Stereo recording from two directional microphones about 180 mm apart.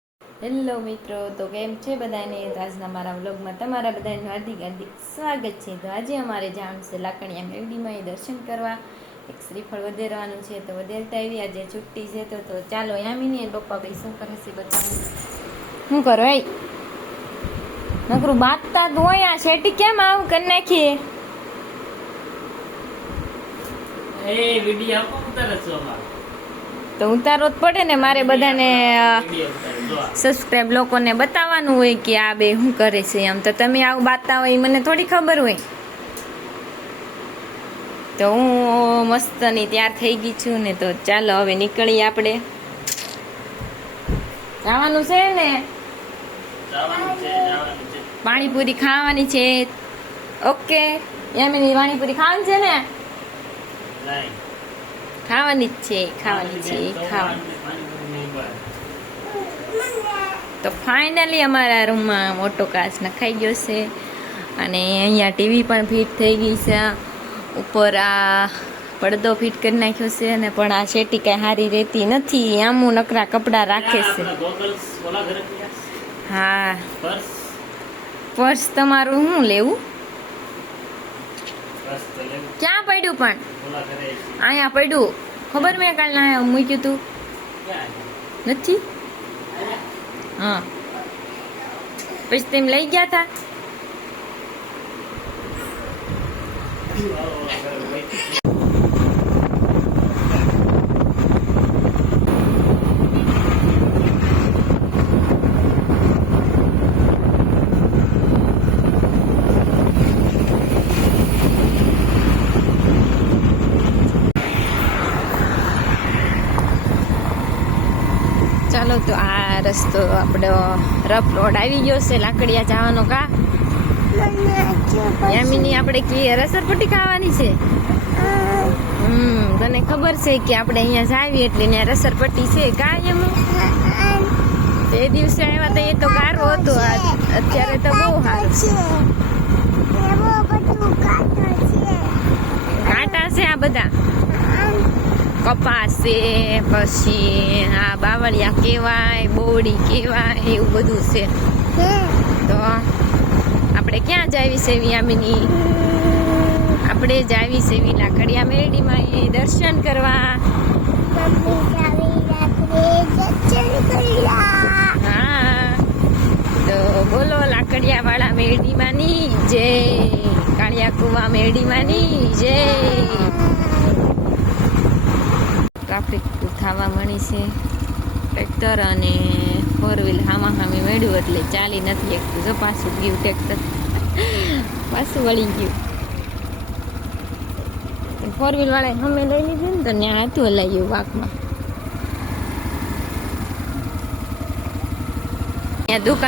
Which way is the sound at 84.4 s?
15° right (ahead or behind).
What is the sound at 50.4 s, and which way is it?
Speech, 15° right (ahead or behind).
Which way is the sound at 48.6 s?
5° right (ahead or behind).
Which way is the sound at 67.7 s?
Centre (ahead or behind).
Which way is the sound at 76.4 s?
10° right (ahead or behind).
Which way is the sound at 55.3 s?
Centre (ahead or behind).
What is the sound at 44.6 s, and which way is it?
Speech, 20° right (ahead or behind).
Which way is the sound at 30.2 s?
10° right (ahead or behind).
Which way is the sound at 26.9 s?
5° left (ahead or behind).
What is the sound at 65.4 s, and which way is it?
A woman's voice, 15° right (ahead or behind).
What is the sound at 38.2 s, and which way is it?
Speech, 10° right (ahead or behind).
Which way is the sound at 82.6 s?
20° right (ahead or behind).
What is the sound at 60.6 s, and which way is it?
A woman's voice, 5° right (ahead or behind).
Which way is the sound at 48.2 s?
15° right (ahead or behind).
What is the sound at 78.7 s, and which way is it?
A woman's voice, 20° right (ahead or behind).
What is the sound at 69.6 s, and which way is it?
Speech, 10° right (ahead or behind).